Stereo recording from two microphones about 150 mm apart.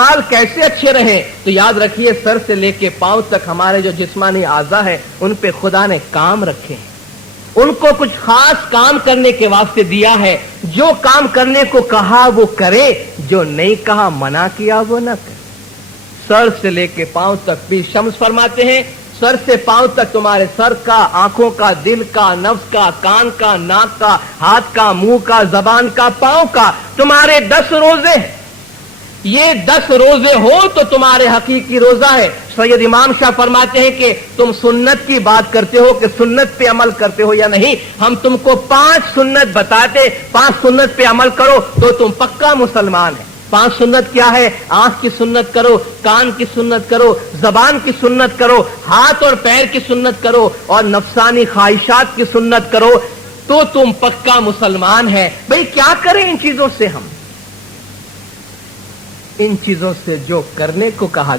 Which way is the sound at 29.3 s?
30° left (ahead or behind).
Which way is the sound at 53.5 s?
35° left (ahead or behind).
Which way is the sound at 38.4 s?
20° left (ahead or behind).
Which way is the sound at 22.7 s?
45° left (ahead or behind).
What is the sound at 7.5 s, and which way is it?
A man's voice, 20° left (ahead or behind).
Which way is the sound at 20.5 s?
30° left (ahead or behind).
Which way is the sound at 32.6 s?
15° left (ahead or behind).